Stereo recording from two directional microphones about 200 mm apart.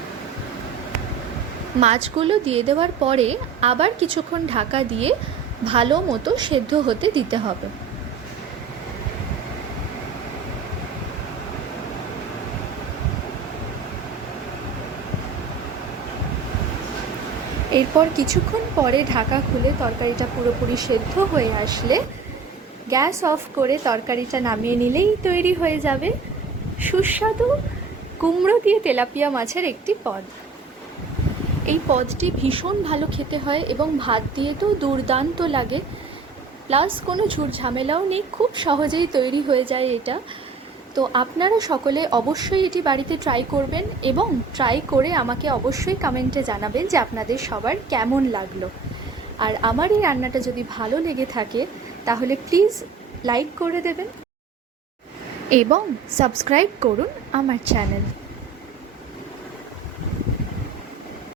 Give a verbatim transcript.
মাছগুলো দিয়ে দেওয়ার পরে আবার কিছুক্ষণ ঢাকা দিয়ে ভালো মতো সেদ্ধ হতে দিতে হবে। এরপর কিছুক্ষণ পরে ঢাকা খুলে তরকারিটা পুরোপুরি সেদ্ধ হয়ে আসলে গ্যাস অফ করে তরকারিটা নামিয়ে নিলেই তৈরি হয়ে যাবে সুস্বাদু কুমড়ো দিয়ে তেলাপিয়া মাছের একটি পদ। এই পদটি ভীষণ ভালো খেতে হয় এবং ভাত দিয়ে তো দুর্দান্ত লাগে, প্লাস কোনো ঝুট ঝামেলাও নেই, খুব সহজেই তৈরি হয়ে যায় এটা। তো আপনারা সকলে অবশ্যই এটি বাড়িতে ট্রাই করবেন এবং ট্রাই করে আমাকে অবশ্যই কমেন্টে জানাবেন যে আপনাদের সবার কেমন লাগলো। আর আমার এই রান্নাটা যদি ভালো লেগে থাকে তাহলে প্লিজ লাইক করে দেবেন এবং সাবস্ক্রাইব করুন আমার চ্যানেল।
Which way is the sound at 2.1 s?
30° right (ahead or behind).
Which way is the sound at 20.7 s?
20° right (ahead or behind).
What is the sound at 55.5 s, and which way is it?
A woman's voice, 35° right (ahead or behind).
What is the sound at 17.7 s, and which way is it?
A woman's voice, 20° right (ahead or behind).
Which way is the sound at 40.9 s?
20° right (ahead or behind).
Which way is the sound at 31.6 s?
35° right (ahead or behind).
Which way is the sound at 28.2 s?
5° right (ahead or behind).